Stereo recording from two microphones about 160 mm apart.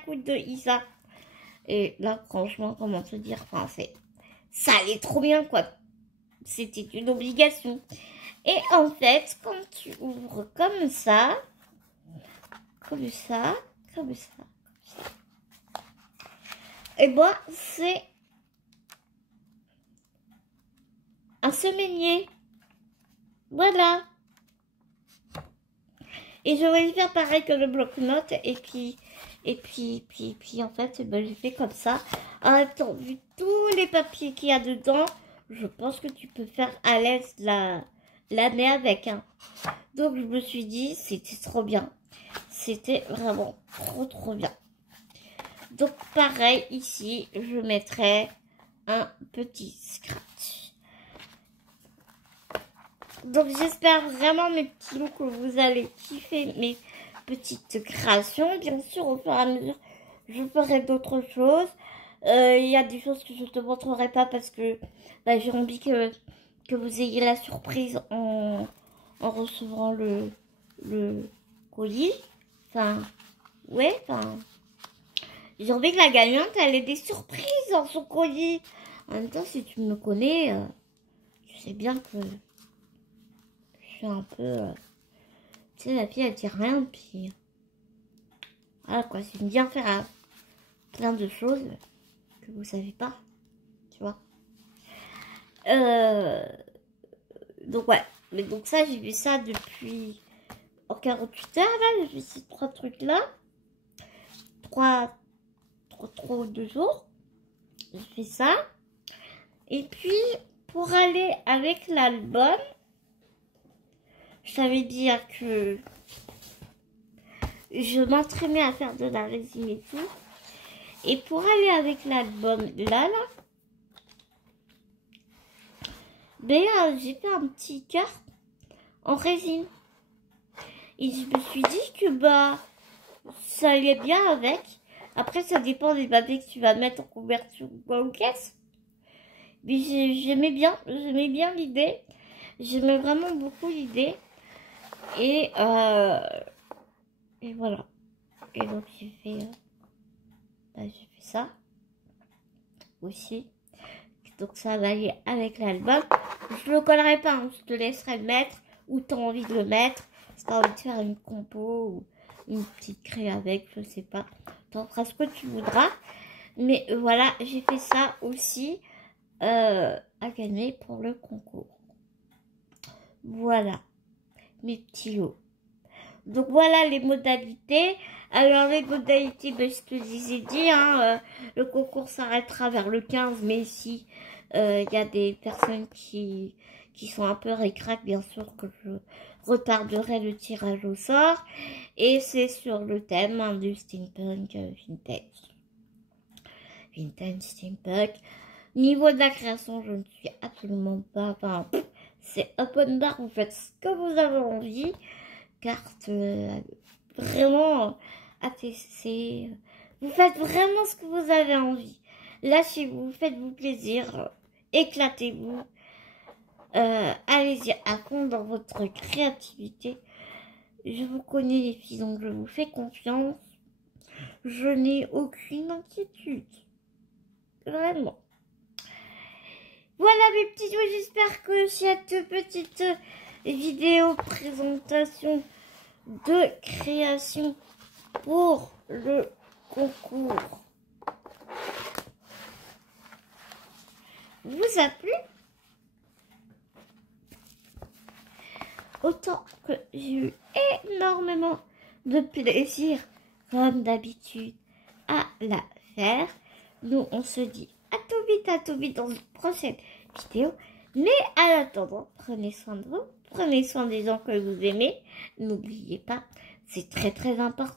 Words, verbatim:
écoute de Isa. Et là, franchement, comment te dire, enfin, c'est, ça allait trop bien, quoi. C'était une obligation. Et en fait, quand tu ouvres comme ça, comme ça, comme ça, comme ça, et ben, c'est un semainier. Voilà. Et je vais faire pareil que le bloc-notes. Et puis, et puis, puis, puis, en fait, ben, je fais comme ça. En même temps, vu tous les papiers qu'il y a dedans, je pense que tu peux faire à l'aise la, l'année avec. Hein. Donc, je me suis dit, c'était trop bien. C'était vraiment trop, trop bien. Donc, pareil, ici, je mettrai un petit scratch. Donc, j'espère vraiment, mes petits loups, que vous allez kiffer mes petites créations. Bien sûr, au fur et à mesure, je ferai d'autres choses. Il euh, y a des choses que je ne te montrerai pas parce que bah, j'ai envie que, que vous ayez la surprise en, en recevant le, le colis. Enfin, ouais, enfin... J'ai envie que la gagnante, elle ait des surprises dans son colis. En même temps, si tu me connais, euh, tu sais bien que... un peu, euh, tu sais, la fille elle dit rien, puis voilà quoi, c'est bien faire euh, plein de choses que vous savez pas, tu vois. Euh, donc ouais, mais donc ça j'ai vu ça depuis en quarante-huit heures là, j'ai vu ces trois trucs là, trois, trois, trois ou deux jours, j'ai fait ça, et puis pour aller avec l'album. Je savais dire que je m'entraînais à faire de la résine et tout. Et pour aller avec l'album là, là, ben, euh, j'ai fait un petit cœur en résine. Et je me suis dit que bah ça allait bien avec. Après, ça dépend des papiers que tu vas mettre en couverture ou en caisse. Mais j'aimais bien, j'aimais bien l'idée. J'aimais vraiment beaucoup l'idée. Et, euh, et voilà. Et donc j'ai fait, euh, bah, j'ai fait ça aussi. Donc ça va aller avec l'album. Je le collerai pas, hein, je te laisserai le mettre où tu as envie de le mettre. Si tu as envie de faire une compo ou une petite craie avec, je sais pas. Tu en feras ce que tu voudras. Mais euh, voilà, j'ai fait ça aussi euh, à gagner pour le concours. Voilà. Mes petits lots. Donc voilà les modalités. Alors les modalités, ben, je te les ai dit, hein, euh, le concours s'arrêtera vers le quinze, mais si il euh, y a des personnes qui, qui sont un peu récrac, bien sûr que je retarderai le tirage au sort. Et c'est sur le thème hein, du steampunk euh, vintage. Vintage, steampunk. Niveau de la création, je ne suis absolument pas... Enfin, c'est open bar, vous faites ce que vous avez envie. Carte euh, vraiment A T C. Vous faites vraiment ce que vous avez envie. Lâchez-vous, faites-vous plaisir. Éclatez-vous. Euh, Allez-y à fond dans votre créativité. Je vous connais les filles, donc je vous fais confiance. Je n'ai aucune inquiétude. Vraiment. Voilà mes petits jouets, j'espère que cette petite vidéo présentation de création pour le concours vous a plu autant que j'ai eu énormément de plaisir comme d'habitude à la faire. Nous on se dit à tout vite, à tout vite dans une prochaine vidéo. Mais en attendant, prenez soin de vous, prenez soin des gens que vous aimez. N'oubliez pas, c'est très très important.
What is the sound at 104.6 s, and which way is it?
A child's voice, 50° right (ahead or behind).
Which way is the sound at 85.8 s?
50° right (ahead or behind).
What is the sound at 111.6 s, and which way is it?
A woman's voice, 50° right (ahead or behind).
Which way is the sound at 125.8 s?
45° right (ahead or behind).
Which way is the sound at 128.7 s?
50° right (ahead or behind).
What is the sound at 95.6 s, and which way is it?
Speech, 50° right (ahead or behind).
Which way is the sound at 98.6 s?
50° right (ahead or behind).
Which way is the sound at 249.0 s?
50° right (ahead or behind).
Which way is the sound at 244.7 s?
50° right (ahead or behind).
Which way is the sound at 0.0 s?
50° right (ahead or behind).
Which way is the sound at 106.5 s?
40° right (ahead or behind).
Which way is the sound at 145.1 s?
50° right (ahead or behind).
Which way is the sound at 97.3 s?
50° right (ahead or behind).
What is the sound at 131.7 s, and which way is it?
A woman's voice, 50° right (ahead or behind).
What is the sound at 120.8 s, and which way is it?
A woman's voice, 50° right (ahead or behind).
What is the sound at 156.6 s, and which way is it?
A woman's voice, 50° right (ahead or behind).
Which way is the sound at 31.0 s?
40° right (ahead or behind).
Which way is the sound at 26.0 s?
50° right (ahead or behind).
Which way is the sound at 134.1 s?
50° right (ahead or behind).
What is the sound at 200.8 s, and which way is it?
A woman's voice, 45° right (ahead or behind).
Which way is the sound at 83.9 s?
50° right (ahead or behind).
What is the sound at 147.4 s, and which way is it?
A woman's voice, 50° right (ahead or behind).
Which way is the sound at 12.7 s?
55° right (ahead or behind).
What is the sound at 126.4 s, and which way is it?
A woman's voice, 45° right (ahead or behind).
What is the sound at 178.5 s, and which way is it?
Speech, 50° right (ahead or behind).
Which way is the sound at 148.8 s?
45° right (ahead or behind).